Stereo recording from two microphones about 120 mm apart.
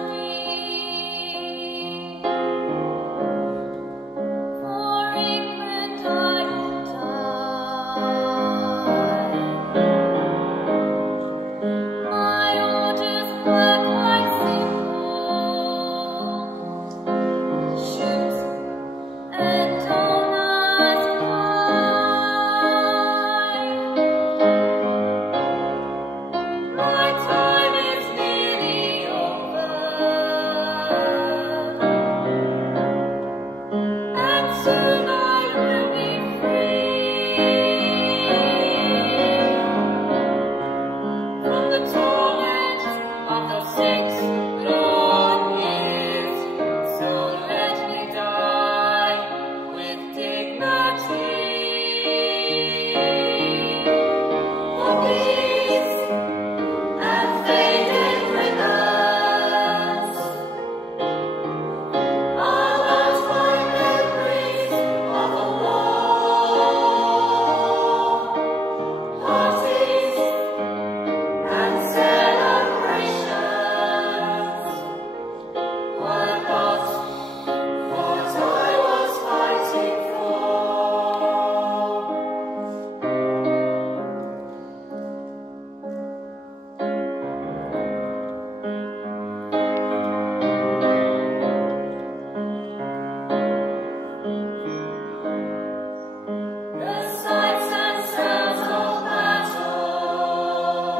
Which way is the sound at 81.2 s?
15° right (ahead or behind).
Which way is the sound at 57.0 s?
15° right (ahead or behind).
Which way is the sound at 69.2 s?
15° right (ahead or behind).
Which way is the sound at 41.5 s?
15° right (ahead or behind).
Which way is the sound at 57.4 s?
15° right (ahead or behind).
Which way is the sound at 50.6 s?
15° right (ahead or behind).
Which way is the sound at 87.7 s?
5° right (ahead or behind).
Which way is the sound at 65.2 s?
5° left (ahead or behind).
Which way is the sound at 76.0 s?
15° right (ahead or behind).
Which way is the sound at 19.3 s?
15° right (ahead or behind).